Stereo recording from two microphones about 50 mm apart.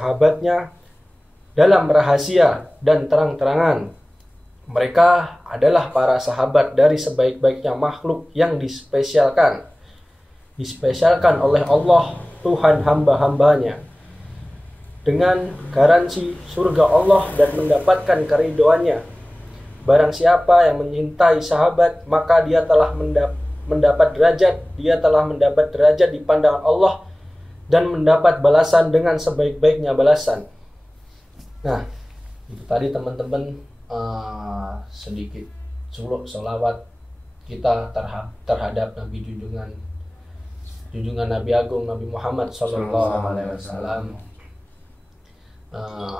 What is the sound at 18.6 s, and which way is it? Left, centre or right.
Speech, centre.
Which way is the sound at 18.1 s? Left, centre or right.
Centre.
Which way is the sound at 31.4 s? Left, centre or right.
Centre.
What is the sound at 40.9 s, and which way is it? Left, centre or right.
A man's voice, centre.